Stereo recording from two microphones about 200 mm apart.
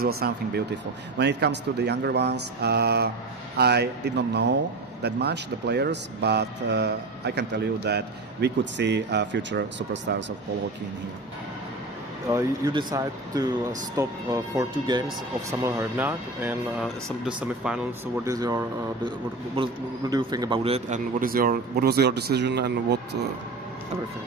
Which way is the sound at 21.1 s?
45° right (ahead or behind).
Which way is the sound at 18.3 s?
15° right (ahead or behind).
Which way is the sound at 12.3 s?
20° right (ahead or behind).